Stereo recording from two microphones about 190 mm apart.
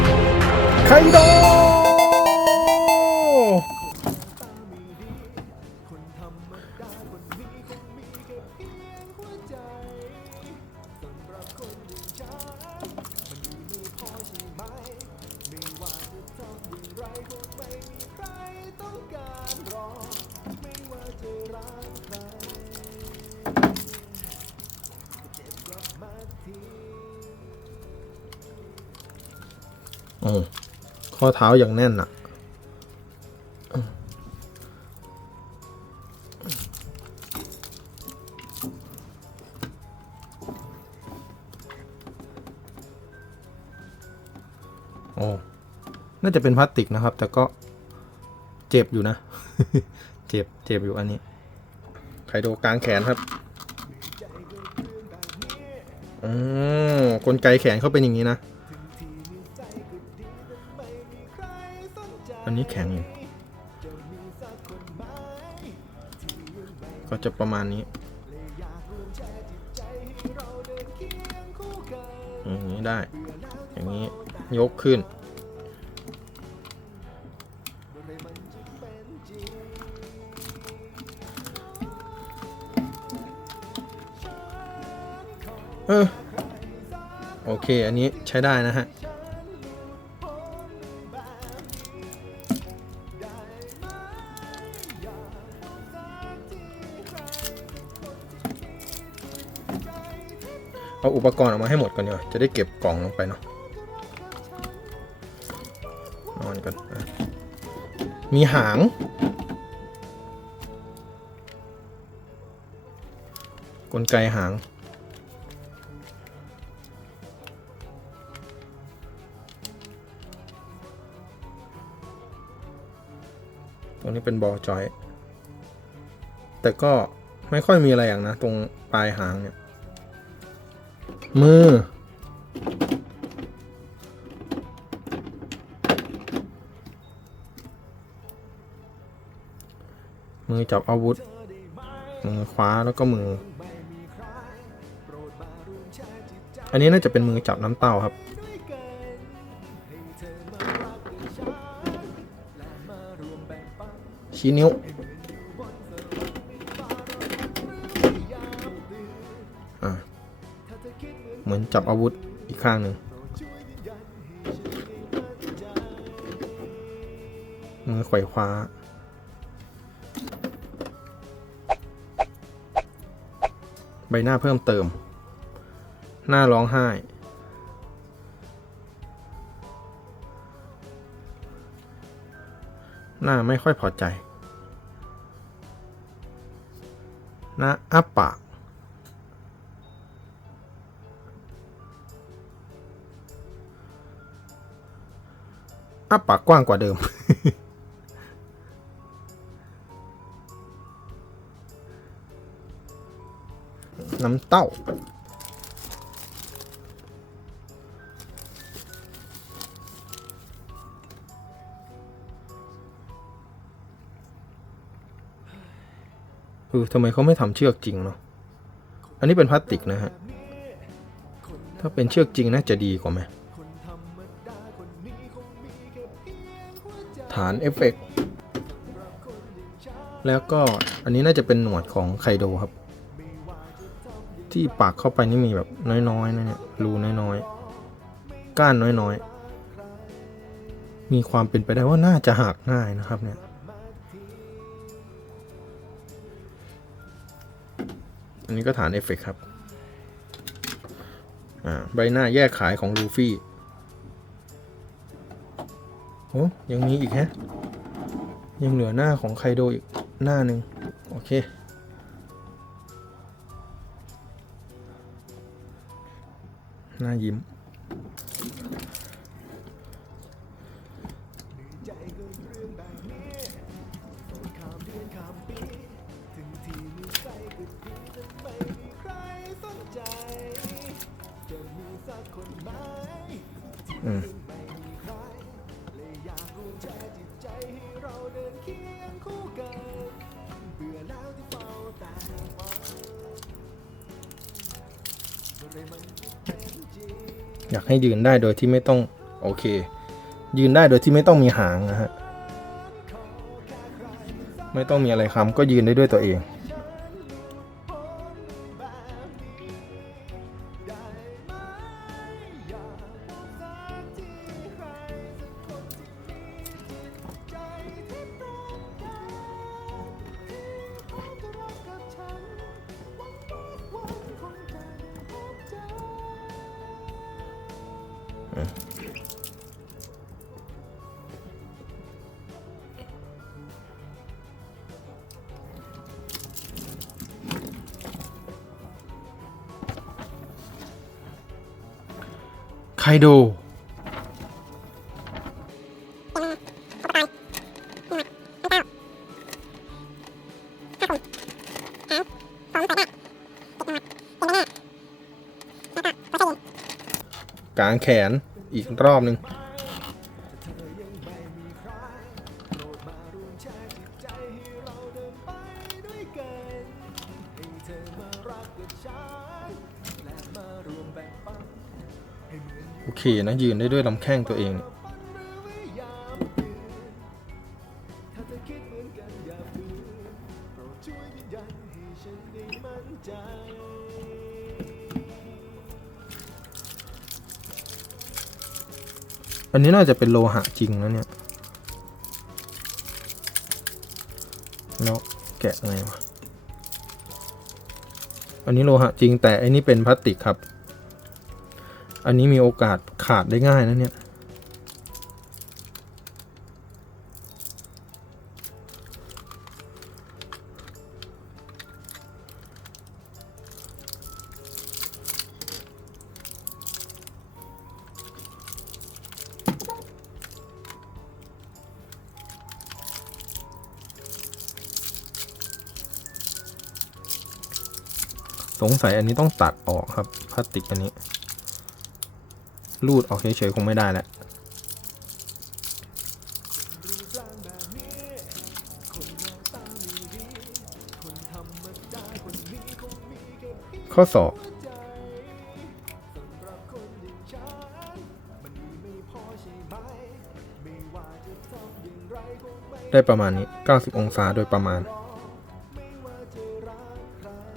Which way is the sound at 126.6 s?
15° left (ahead or behind).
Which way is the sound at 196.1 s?
10° left (ahead or behind).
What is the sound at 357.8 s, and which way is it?
Speech, centre (ahead or behind).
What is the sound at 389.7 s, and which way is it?
Speech, 15° left (ahead or behind).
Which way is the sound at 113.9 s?
5° left (ahead or behind).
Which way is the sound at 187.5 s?
15° left (ahead or behind).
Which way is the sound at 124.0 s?
10° left (ahead or behind).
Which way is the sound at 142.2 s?
20° left (ahead or behind).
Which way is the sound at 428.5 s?
15° left (ahead or behind).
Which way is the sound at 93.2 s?
Centre (ahead or behind).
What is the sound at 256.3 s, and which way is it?
Speech, 5° left (ahead or behind).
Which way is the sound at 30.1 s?
25° left (ahead or behind).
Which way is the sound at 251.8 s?
5° left (ahead or behind).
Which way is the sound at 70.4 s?
Centre (ahead or behind).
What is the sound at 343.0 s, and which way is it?
Speech, 5° left (ahead or behind).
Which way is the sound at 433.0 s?
20° left (ahead or behind).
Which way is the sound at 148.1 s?
Centre (ahead or behind).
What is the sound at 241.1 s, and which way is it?
Speech, 20° left (ahead or behind).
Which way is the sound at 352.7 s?
Centre (ahead or behind).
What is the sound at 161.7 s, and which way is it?
A man's voice, 20° left (ahead or behind).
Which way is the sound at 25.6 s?
Centre (ahead or behind).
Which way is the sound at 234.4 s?
15° left (ahead or behind).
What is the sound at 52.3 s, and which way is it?
Speech, 5° left (ahead or behind).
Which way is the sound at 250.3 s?
5° left (ahead or behind).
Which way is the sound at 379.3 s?
Centre (ahead or behind).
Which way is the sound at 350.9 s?
Centre (ahead or behind).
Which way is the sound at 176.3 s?
10° left (ahead or behind).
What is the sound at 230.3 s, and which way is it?
Speech, 25° left (ahead or behind).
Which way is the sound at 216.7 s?
10° left (ahead or behind).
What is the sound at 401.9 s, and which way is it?
Speech, 10° left (ahead or behind).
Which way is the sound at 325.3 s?
Centre (ahead or behind).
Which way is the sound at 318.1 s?
Centre (ahead or behind).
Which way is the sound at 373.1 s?
Centre (ahead or behind).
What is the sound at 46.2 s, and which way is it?
Speech, 15° left (ahead or behind).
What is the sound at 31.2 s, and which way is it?
Speech, 20° left (ahead or behind).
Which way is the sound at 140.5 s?
15° left (ahead or behind).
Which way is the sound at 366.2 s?
Centre (ahead or behind).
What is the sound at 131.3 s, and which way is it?
Speech, 5° right (ahead or behind).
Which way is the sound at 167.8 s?
15° left (ahead or behind).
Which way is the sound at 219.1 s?
5° left (ahead or behind).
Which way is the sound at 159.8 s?
20° left (ahead or behind).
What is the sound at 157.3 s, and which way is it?
Music, centre (ahead or behind).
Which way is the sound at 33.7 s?
20° left (ahead or behind).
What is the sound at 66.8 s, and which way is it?
Speech, centre (ahead or behind).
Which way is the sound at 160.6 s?
Centre (ahead or behind).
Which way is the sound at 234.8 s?
15° left (ahead or behind).